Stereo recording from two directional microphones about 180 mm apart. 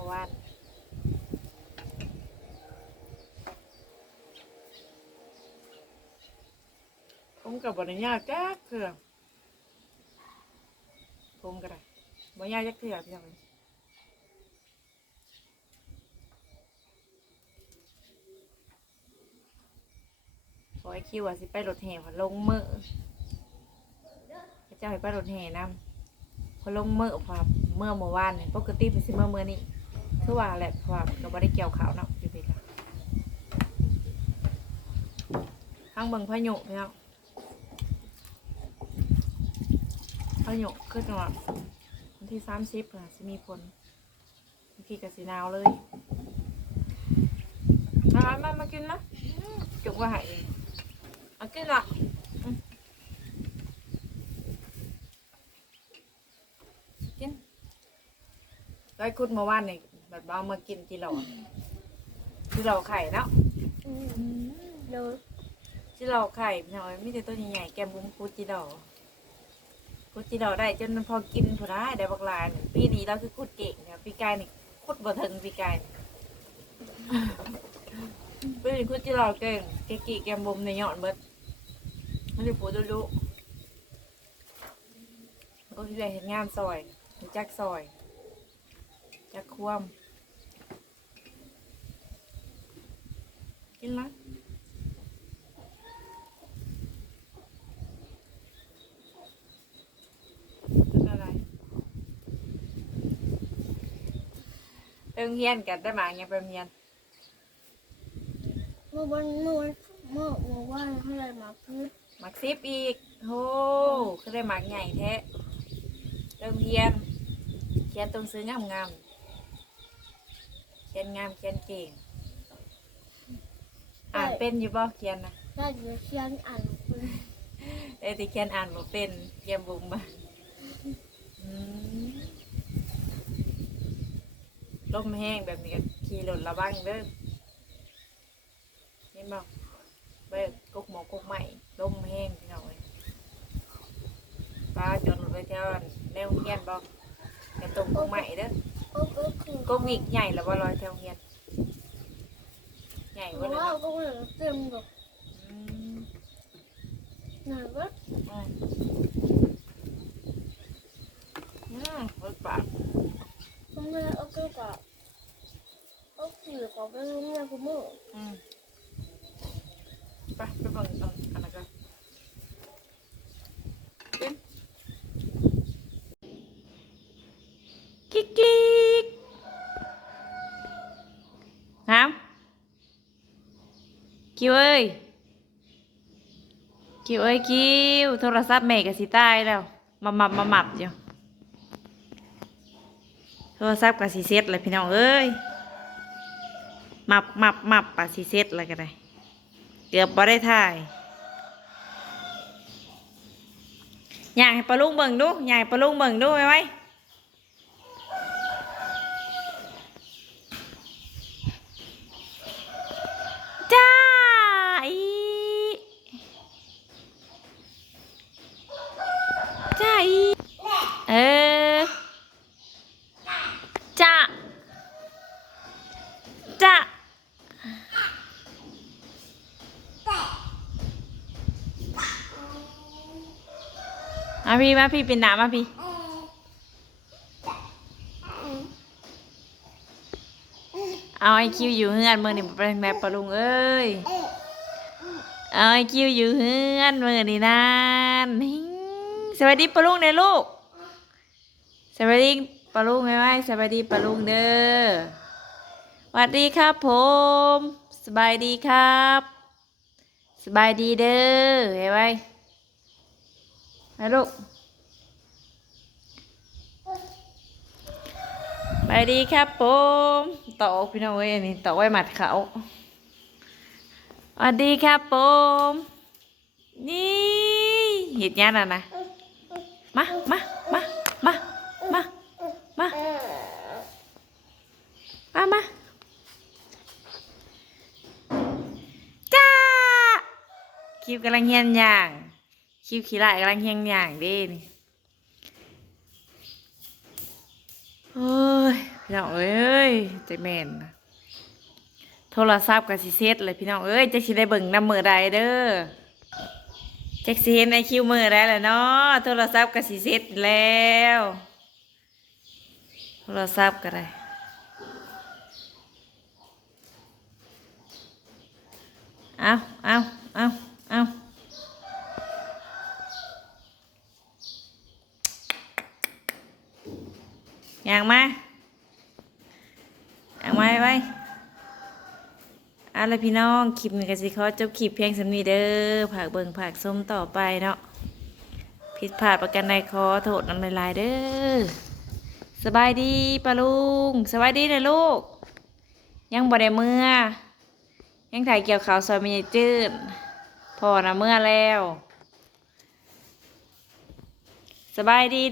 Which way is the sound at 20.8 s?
5° right (ahead or behind).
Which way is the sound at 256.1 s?
5° right (ahead or behind).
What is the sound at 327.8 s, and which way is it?
Speech, 10° right (ahead or behind).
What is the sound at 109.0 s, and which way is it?
Speech, 25° right (ahead or behind).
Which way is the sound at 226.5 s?
5° right (ahead or behind).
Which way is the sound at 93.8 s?
Centre (ahead or behind).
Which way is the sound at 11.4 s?
5° right (ahead or behind).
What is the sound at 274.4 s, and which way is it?
A woman's voice, 5° left (ahead or behind).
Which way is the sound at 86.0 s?
Centre (ahead or behind).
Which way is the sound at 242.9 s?
10° right (ahead or behind).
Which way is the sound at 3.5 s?
55° right (ahead or behind).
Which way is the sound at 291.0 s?
10° right (ahead or behind).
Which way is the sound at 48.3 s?
5° right (ahead or behind).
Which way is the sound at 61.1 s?
25° right (ahead or behind).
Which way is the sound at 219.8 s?
Centre (ahead or behind).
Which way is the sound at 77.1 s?
5° left (ahead or behind).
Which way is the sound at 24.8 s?
5° right (ahead or behind).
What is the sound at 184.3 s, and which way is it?
A woman's voice, 5° right (ahead or behind).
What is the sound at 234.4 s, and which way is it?
A woman's voice, centre (ahead or behind).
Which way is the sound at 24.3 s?
5° left (ahead or behind).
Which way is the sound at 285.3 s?
15° right (ahead or behind).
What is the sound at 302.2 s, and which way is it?
A woman's voice, 5° right (ahead or behind).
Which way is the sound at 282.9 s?
15° right (ahead or behind).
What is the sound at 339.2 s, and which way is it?
Speech, 5° right (ahead or behind).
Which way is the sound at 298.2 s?
15° right (ahead or behind).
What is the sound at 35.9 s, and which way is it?
Speech, 5° right (ahead or behind).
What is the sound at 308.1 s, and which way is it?
A woman's voice, 5° right (ahead or behind).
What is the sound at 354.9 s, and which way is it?
Speech, centre (ahead or behind).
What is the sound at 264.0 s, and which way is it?
A woman's voice, 15° right (ahead or behind).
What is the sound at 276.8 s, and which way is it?
Speech, 5° left (ahead or behind).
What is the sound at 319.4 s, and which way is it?
A woman's voice, 5° right (ahead or behind).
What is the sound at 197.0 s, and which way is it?
A woman's voice, 5° right (ahead or behind).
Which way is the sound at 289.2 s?
10° right (ahead or behind).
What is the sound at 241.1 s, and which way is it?
A woman's voice, centre (ahead or behind).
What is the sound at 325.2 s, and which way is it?
Finger snapping, 10° right (ahead or behind).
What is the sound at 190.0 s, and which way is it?
A woman's voice, centre (ahead or behind).